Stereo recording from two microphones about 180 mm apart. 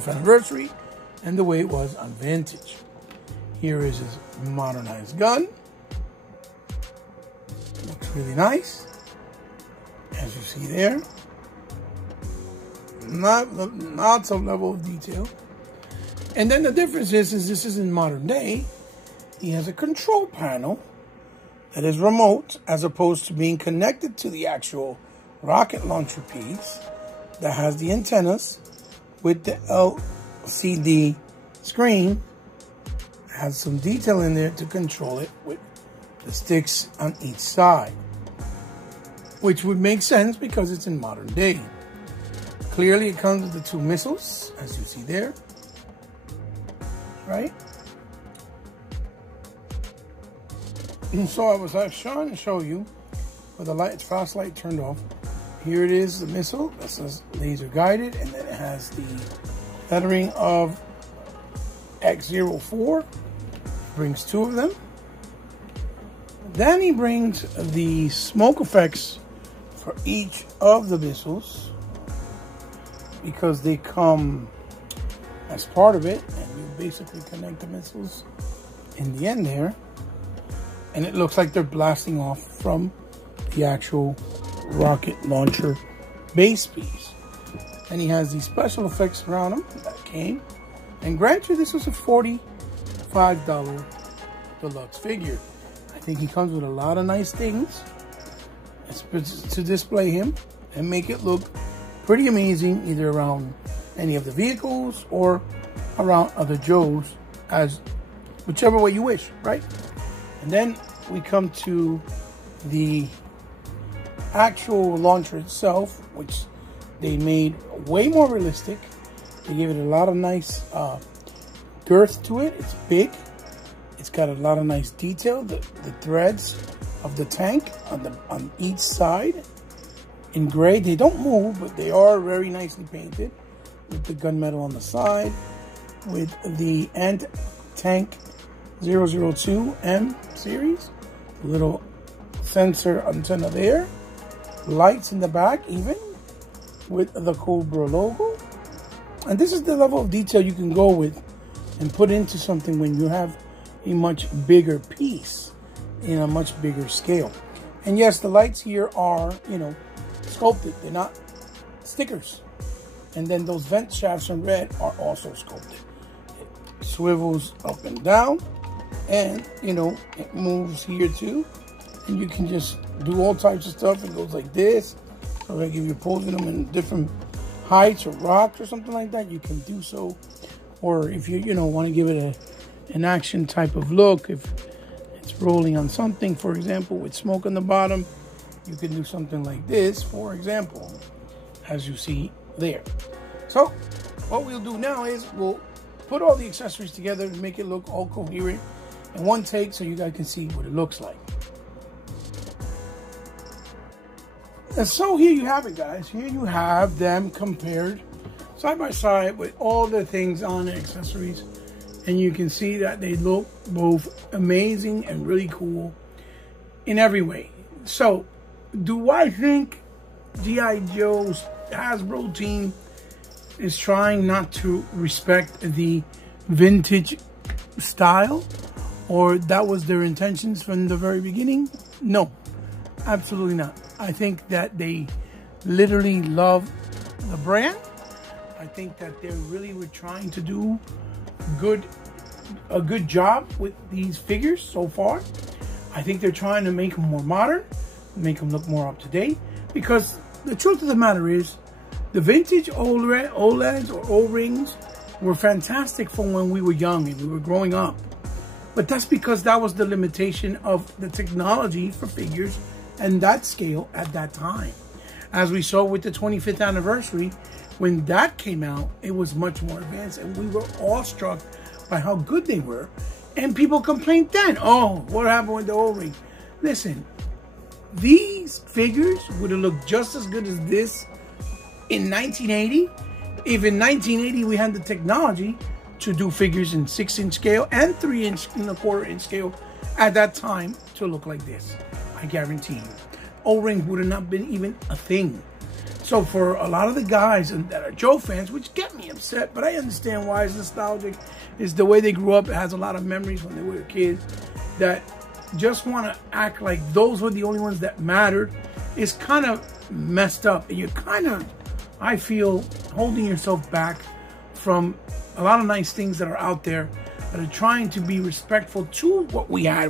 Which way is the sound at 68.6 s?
Centre (ahead or behind).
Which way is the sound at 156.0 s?
10° right (ahead or behind).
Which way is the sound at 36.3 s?
15° right (ahead or behind).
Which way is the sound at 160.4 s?
20° right (ahead or behind).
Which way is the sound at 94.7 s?
15° right (ahead or behind).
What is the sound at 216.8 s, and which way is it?
Speech, 5° right (ahead or behind).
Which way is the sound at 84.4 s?
Centre (ahead or behind).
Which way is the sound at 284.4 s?
15° right (ahead or behind).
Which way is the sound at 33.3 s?
15° right (ahead or behind).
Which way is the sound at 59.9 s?
10° right (ahead or behind).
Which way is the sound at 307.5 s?
Centre (ahead or behind).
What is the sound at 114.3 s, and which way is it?
Speech, 15° right (ahead or behind).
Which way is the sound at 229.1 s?
15° right (ahead or behind).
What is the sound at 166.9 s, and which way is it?
Speech, 15° right (ahead or behind).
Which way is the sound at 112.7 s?
15° right (ahead or behind).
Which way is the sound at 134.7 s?
Centre (ahead or behind).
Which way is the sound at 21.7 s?
15° right (ahead or behind).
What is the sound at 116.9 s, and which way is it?
Speech, 20° right (ahead or behind).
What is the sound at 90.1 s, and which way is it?
Speech, 10° right (ahead or behind).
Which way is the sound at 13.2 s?
15° right (ahead or behind).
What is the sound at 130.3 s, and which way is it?
Speech, 20° right (ahead or behind).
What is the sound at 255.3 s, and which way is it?
Speech, 10° right (ahead or behind).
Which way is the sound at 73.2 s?
15° right (ahead or behind).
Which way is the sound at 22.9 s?
15° right (ahead or behind).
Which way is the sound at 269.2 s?
15° right (ahead or behind).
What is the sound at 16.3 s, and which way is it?
Speech, 35° right (ahead or behind).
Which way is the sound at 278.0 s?
15° right (ahead or behind).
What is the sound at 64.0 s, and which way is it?
Speech, 20° right (ahead or behind).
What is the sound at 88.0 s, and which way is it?
Speech, 25° right (ahead or behind).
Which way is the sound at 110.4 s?
5° right (ahead or behind).